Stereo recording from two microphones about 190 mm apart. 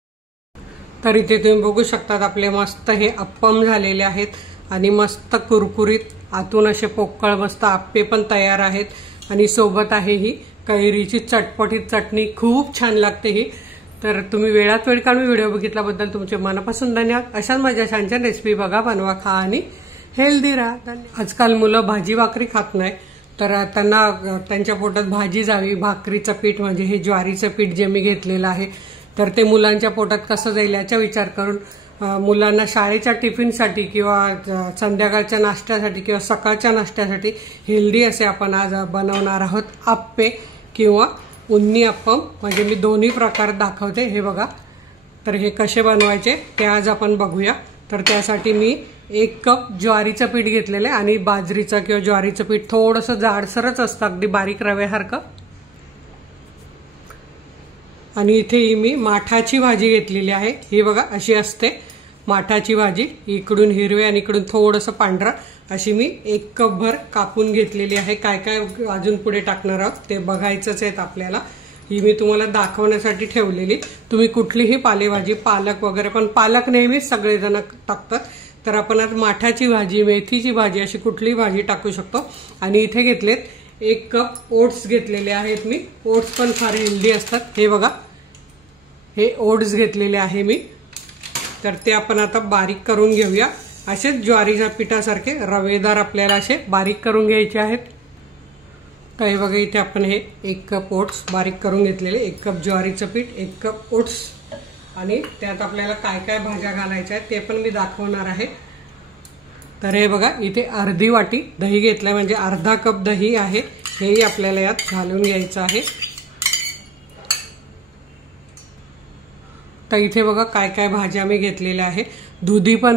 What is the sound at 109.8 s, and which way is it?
Speech, 40° right (ahead or behind).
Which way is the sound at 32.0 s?
30° right (ahead or behind).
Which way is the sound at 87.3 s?
30° right (ahead or behind).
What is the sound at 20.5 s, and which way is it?
A woman's voice, 15° right (ahead or behind).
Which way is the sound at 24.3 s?
30° right (ahead or behind).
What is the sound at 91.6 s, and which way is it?
Speech, 40° right (ahead or behind).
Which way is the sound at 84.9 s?
50° right (ahead or behind).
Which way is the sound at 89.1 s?
15° right (ahead or behind).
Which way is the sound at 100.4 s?
20° right (ahead or behind).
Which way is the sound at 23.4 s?
20° right (ahead or behind).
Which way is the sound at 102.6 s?
35° right (ahead or behind).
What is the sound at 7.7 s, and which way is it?
A man's voice, 25° right (ahead or behind).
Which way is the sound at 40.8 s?
30° right (ahead or behind).